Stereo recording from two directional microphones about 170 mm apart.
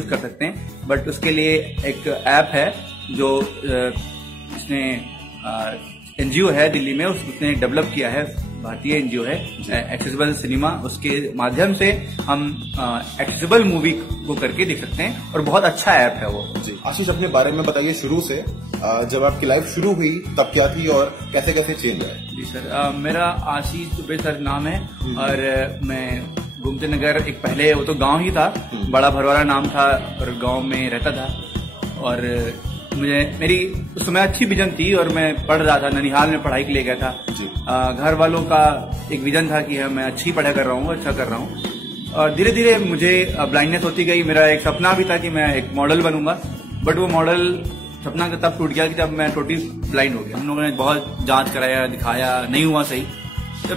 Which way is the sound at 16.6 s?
25° right (ahead or behind).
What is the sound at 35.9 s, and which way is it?
A man's voice, 10° left (ahead or behind).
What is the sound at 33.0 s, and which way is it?
A man's voice, 10° left (ahead or behind).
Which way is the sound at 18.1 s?
25° right (ahead or behind).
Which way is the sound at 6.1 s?
10° left (ahead or behind).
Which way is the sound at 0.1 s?
15° left (ahead or behind).